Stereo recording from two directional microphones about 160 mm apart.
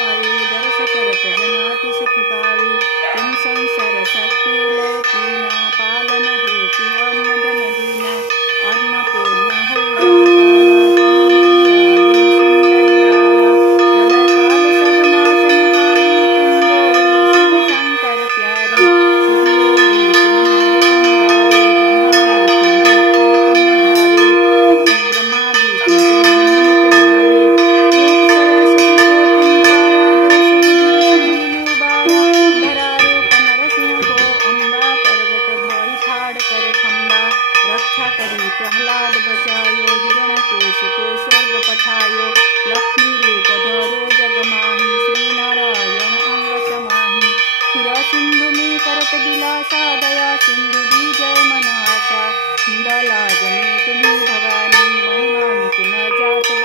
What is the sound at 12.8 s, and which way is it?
Church bell, 30° left (ahead or behind).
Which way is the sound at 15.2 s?
35° left (ahead or behind).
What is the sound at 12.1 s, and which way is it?
Music, 10° left (ahead or behind).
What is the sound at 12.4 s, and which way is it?
Music, 35° left (ahead or behind).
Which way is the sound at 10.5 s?
15° left (ahead or behind).